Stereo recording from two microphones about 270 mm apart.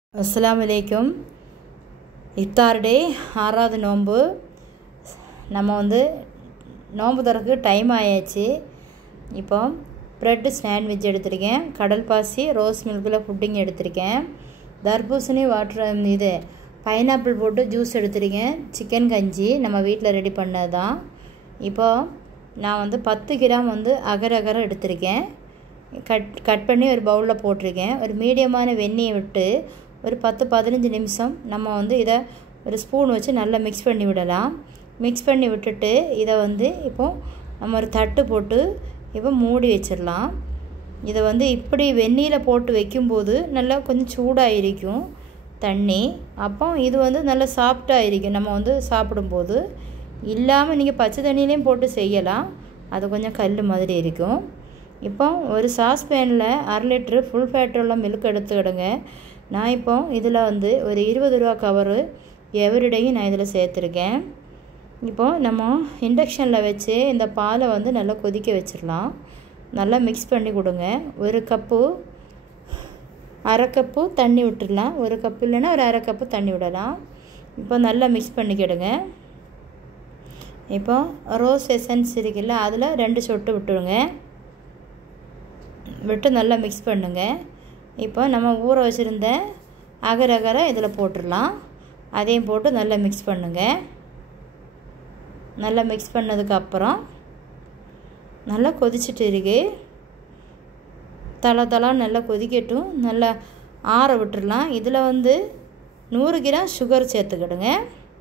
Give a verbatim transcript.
அஸ்ஸலாமு அலைக்கும். இஃப்தார் டே ஆறாவது நோன்பு. நம்ம வந்து நோன்பு தரக்கு டைம் ஆயாச்சு. இப்போ ப்ரெட்டு சாண்ட்விச் எடுத்திருக்கேன், கடல் பாசி ரோஸ் மில்கில் புட்டிங் எடுத்திருக்கேன், தர்பூசணி வாட்டர் இது பைனாப்பிள் போட்டு ஜூஸ் எடுத்திருக்கேன், சிக்கன் கஞ்சி நம்ம வீட்டில் ரெடி பண்ணது தான். இப்போது நான் வந்து பத்து கிராம் வந்து அகர் அகரம் எடுத்திருக்கேன், கட் கட் பண்ணி ஒரு பவுலில் போட்டிருக்கேன். ஒரு மீடியமான வெந்நியை விட்டு ஒரு பத்து பதினஞ்சு நிமிஷம் நம்ம வந்து இதை ஒரு ஸ்பூன் வச்சு நல்லா மிக்ஸ் பண்ணி விடலாம். மிக்ஸ் பண்ணி விட்டுட்டு இதை வந்து இப்போது நம்ம ஒரு தட்டு போட்டு இப்போ மூடி வச்சிடலாம். இதை வந்து இப்படி வெந்நியில் போட்டு வைக்கும்போது நல்லா கொஞ்சம் சூடாக இருக்கும் தண்ணி. அப்போ இது வந்து நல்லா சாஃப்டாக இருக்கும் நம்ம வந்து சாப்பிடும்போது. இல்லாமல் நீங்கள் பச்சை தண்ணியிலையும் போட்டு செய்யலாம், அது கொஞ்சம் கல் மாதிரி இருக்கும். இப்போ ஒரு சாஸ்பேனில் அரை லிட்ரு ஃபுல் ஃபேட்டுள்ள மில்க் எடுத்துக்கிடுங்க. நான் இப்போ இதில் வந்து ஒரு இருபது ரூபா கவரு எவ்ரிடேயும் நான் இதில் சேர்த்துருக்கேன். இப்போது நம்ம இண்டக்ஷனில் வச்சு இந்த பாலை வந்து நல்லா கொதிக்க வச்சிடலாம். நல்லா மிக்ஸ் பண்ணி கொடுங்க. ஒரு கப்பு அரை கப்பு தண்ணி விட்டுடலாம், ஒரு கப்பு இல்லைன்னா ஒரு அரை கப்பு தண்ணி விடலாம். இப்போ நல்லா மிக்ஸ் பண்ணிக்கிடுங்க. இப்போ ரோஸ் எசன்ஸ் இருக்குல்ல, அதில் ரெண்டு சொட்டு விட்டுடுங்க, விட்டு நல்லா மிக்ஸ் பண்ணுங்க. இப்போ நம்ம ஊற வச்சுருந்த அகர் அகரை இதில் போட்டுடலாம், அதையும் போட்டு நல்லா மிக்ஸ் பண்ணுங்க. நல்லா மிக்ஸ் பண்ணதுக்கப்புறம் நல்லா கொதிச்சுட்டு இருக்கு, தலை தலை நல்லா கொதிக்கட்டும், நல்லா ஆற விட்டுடலாம். இதில் வந்து நூறு கிராம் சுகர் சேர்த்துக்கிடுங்க.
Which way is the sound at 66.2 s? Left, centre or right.
Centre.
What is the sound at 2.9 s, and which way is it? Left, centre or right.
A woman's voice, centre.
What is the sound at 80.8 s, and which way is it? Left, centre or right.
A woman's voice, centre.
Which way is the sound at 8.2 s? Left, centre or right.
Centre.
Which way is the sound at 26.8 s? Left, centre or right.
Centre.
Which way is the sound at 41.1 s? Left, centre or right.
Centre.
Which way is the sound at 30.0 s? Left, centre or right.
Centre.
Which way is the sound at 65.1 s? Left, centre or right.
Centre.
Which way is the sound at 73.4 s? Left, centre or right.
Centre.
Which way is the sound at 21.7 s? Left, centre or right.
Centre.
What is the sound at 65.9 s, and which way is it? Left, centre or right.
A woman's voice, centre.